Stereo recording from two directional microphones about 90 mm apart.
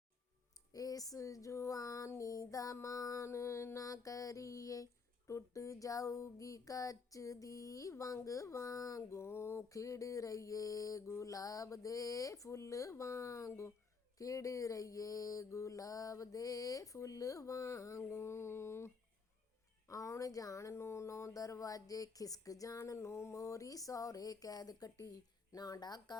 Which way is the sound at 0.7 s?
45° left (ahead or behind).